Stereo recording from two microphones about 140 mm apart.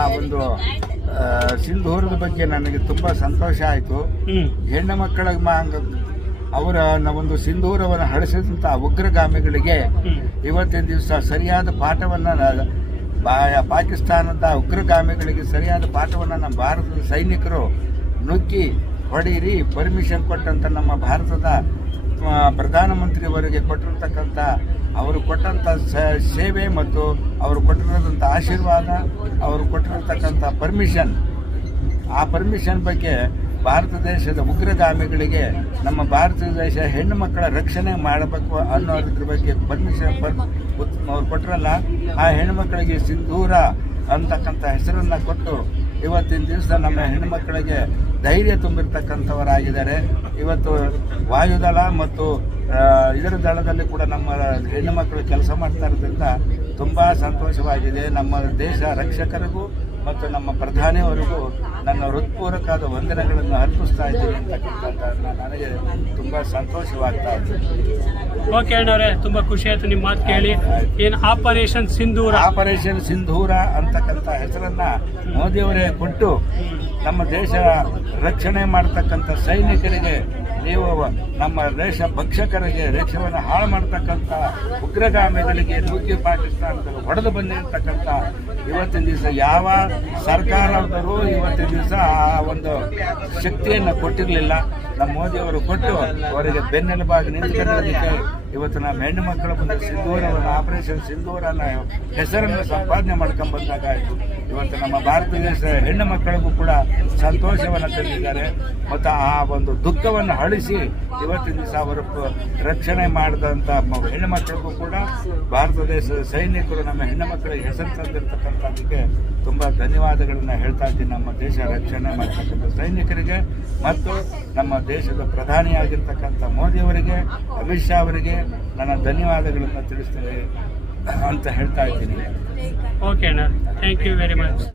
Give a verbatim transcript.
ಒಂದು ಸಿಂಧೂರದ ಬಗ್ಗೆ ನನಗೆ ತುಂಬ ಸಂತೋಷ ಆಯಿತು. ಹೆಣ್ಣು ಮಕ್ಕಳ ಅವರ ಒಂದು ಸಿಂಧೂರವನ್ನು ಹಳಿಸಿದಂಥ ಉಗ್ರಗಾಮಿಗಳಿಗೆ ಇವತ್ತಿನ ದಿವಸ ಸರಿಯಾದ ಪಾಠವನ್ನು ಪಾಕಿಸ್ತಾನದ ಉಗ್ರಗಾಮಿಗಳಿಗೆ ಸರಿಯಾದ ಪಾಠವನ್ನು ನಮ್ಮ ಭಾರತದ ಸೈನಿಕರು ನುಗ್ಗಿ ಹೊಡೀರಿ ಪರ್ಮಿಷನ್ ಕೊಟ್ಟಂಥ ನಮ್ಮ ಭಾರತದ ಪ್ರಧಾನಮಂತ್ರಿಯವರಿಗೆ ಕೊಟ್ಟಿರ್ತಕ್ಕಂಥ ಅವರು ಕೊಟ್ಟಂಥ ಸೇವೆ ಮತ್ತು ಅವರು ಕೊಟ್ಟಿರೋದಂಥ ಆಶೀರ್ವಾದ, ಅವರು ಕೊಟ್ಟಿರತಕ್ಕಂಥ ಪರ್ಮಿಷನ್, ಆ ಪರ್ಮಿಷನ್ ಬಗ್ಗೆ ಭಾರತ ದೇಶದ ಉಗ್ರಗಾಮಿಗಳಿಗೆ ನಮ್ಮ ಭಾರತ ದೇಶ ಹೆಣ್ಣು ಮಕ್ಕಳ ರಕ್ಷಣೆ ಮಾಡಬೇಕು ಅನ್ನೋದ್ರ ಬಗ್ಗೆ ಪರ್ಮಿಷನ್ ಅವ್ರು ಕೊಟ್ಟರಲ್ಲ, ಆ ಹೆಣ್ಣು ಮಕ್ಕಳಿಗೆ ಸಿಂಧೂರ ಅಂತಕ್ಕಂಥ ಹೆಸರನ್ನು ಕೊಟ್ಟು ಇವತ್ತಿನ ದಿವಸ ನಮ್ಮ ಹೆಣ್ಣುಮಕ್ಕಳಿಗೆ ಧೈರ್ಯ ತುಂಬಿರ್ತಕ್ಕಂಥವರಾಗಿದ್ದಾರೆ. ಇವತ್ತು ವಾಯುದಳ ಮತ್ತು ಇದರ ದಳದಲ್ಲಿ ಕೂಡ ನಮ್ಮ ಹೆಣ್ಣು ಮಕ್ಕಳು ಕೆಲಸ ಮಾಡ್ತಾ ಇರೋದ್ರಿಂದ ತುಂಬ ಸಂತೋಷವಾಗಿದೆ. ನಮ್ಮ ದೇಶ ರಕ್ಷಕರಿಗೂ ಮತ್ತು ನಮ್ಮ ಪ್ರಧಾನಿಯವರಿಗೂ ನನ್ನ ಹೃತ್ಪೂರ್ವಕವಾದ ವಂದನೆಗಳನ್ನು ಅರ್ಪಿಸ್ತಾ ಇದ್ದೀನಿ ಅಂತಕ್ಕಂಥ ನನಗೆ ತುಂಬ ಸಂತೋಷವಾಗ್ತಾ ಇದೆ. ಓಕೆ ಅಣ್ಣವ್ರೆ, ತುಂಬ ಖುಷಿ ಆಯಿತು ನಿಮ್ಮ ಮಾತು ಕೇಳಿ. ಏನು ಆಪರೇಷನ್ ಸಿಂಧೂರ ಆಪರೇಷನ್ ಸಿಂಧೂರ ಅಂತಕ್ಕಂಥ ಹೆಸರನ್ನು ಮೋದಿಯವರೇ ಕೊಟ್ಟು ನಮ್ಮ ದೇಶ ರಕ್ಷಣೆ ಮಾಡ್ತಕ್ಕಂಥ ಸೈನಿಕರಿಗೆ, ನೀವು ನಮ್ಮ ದೇಶ ಭಕ್ಷಕರಿಗೆ, ದೇಶವನ್ನು ಹಾಳು ಮಾಡ್ತಕ್ಕಂಥ ಉಗ್ರಗಾಮಿಗಳಿಗೆ ನುಗ್ಗಿ ಪಾಕಿಸ್ತಾನದಲ್ಲಿ ಹೊಡೆದು ಬಂದಿರತಕ್ಕಂಥ ಇವತ್ತಿನ ದಿವಸ ಯಾವ ಸರ್ಕಾರದವರು ಇವತ್ತಿನ ದಿವಸ ಆ ಒಂದು ಶಕ್ತಿಯನ್ನು ಕೊಟ್ಟಿರಲಿಲ್ಲ. ನಮ್ಮ ಮೋದಿಯವರು ಕೊಟ್ಟು ಅವರಿಗೆ ಬೆನ್ನೆಲುಬಾಗಿ ನಿಂತ್ಕೊಳ್ಳೋದಕ್ಕೆ ಇವತ್ತು ನಮ್ಮ ಹೆಣ್ಣು ಮಕ್ಕಳ ಮುಂದೆ ಸಿಂಧೂರವನ್ನು ಆಪರೇಷನ್ ಸಿಂಧೂರನ ಹೆಸರನ್ನು ಸಂಪಾದನೆ ಮಾಡ್ಕೊಂಡು ಬಂದಾಗ ಆಯಿತು. ಇವತ್ತು ನಮ್ಮ ಭಾರತ ದೇಶ ಹೆಣ್ಣು ಮಕ್ಕಳಿಗೂ ಕೂಡ ಸಂತೋಷವನ್ನು ತಂದಿದ್ದಾರೆ ಮತ್ತು ಆ ಒಂದು ದುಃಖವನ್ನು ಅಳಿಸಿ ಇವತ್ತಿನ ದಿವಸ ಅವರು ರಕ್ಷಣೆ ಮಾಡಿದಂಥ ಹೆಣ್ಣು ಮಕ್ಕಳಿಗೂ ಕೂಡ ಭಾರತ ದೇಶದ ಸೈನಿಕರು ನಮ್ಮ ಹೆಣ್ಣು ಮಕ್ಕಳಿಗೆ ಹೆಸರು ತಂದಿರತಕ್ಕಂಥದ್ದಕ್ಕೆ ತುಂಬ ಧನ್ಯವಾದಗಳನ್ನು ಹೇಳ್ತಾ ಇದ್ದೀನಿ. ನಮ್ಮ ದೇಶ ರಕ್ಷಣೆ ಮಾಡ್ತಕ್ಕಂಥ ಸೈನಿಕರಿಗೆ ಮತ್ತು ನಮ್ಮ ದೇಶದ ಪ್ರಧಾನಿಯಾಗಿರ್ತಕ್ಕಂಥ ಮೋದಿಯವರಿಗೆ, ಅಮಿತ್ ಶಾ ಅವರಿಗೆ ನನ್ನ ಧನ್ಯವಾದಗಳನ್ನು ತಿಳಿಸ್ತೇನೆ ಅಂತ ಹೇಳ್ತಾ ಇದ್ದೀನಿ. ಓಕೆ ಅಣ್ಣ, ಥ್ಯಾಂಕ್ ಯು ವೆರಿ ಮಚ್.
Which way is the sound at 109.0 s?
35° right (ahead or behind).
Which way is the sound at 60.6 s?
30° right (ahead or behind).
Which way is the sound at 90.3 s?
35° right (ahead or behind).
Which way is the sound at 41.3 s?
30° right (ahead or behind).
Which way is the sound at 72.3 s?
35° right (ahead or behind).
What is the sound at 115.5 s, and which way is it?
A man's voice, 30° right (ahead or behind).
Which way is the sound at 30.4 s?
30° right (ahead or behind).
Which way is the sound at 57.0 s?
30° right (ahead or behind).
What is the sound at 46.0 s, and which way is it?
Speech, 30° right (ahead or behind).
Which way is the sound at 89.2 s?
35° right (ahead or behind).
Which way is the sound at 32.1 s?
30° right (ahead or behind).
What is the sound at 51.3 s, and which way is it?
Speech, 30° right (ahead or behind).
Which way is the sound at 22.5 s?
35° right (ahead or behind).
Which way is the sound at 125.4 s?
30° right (ahead or behind).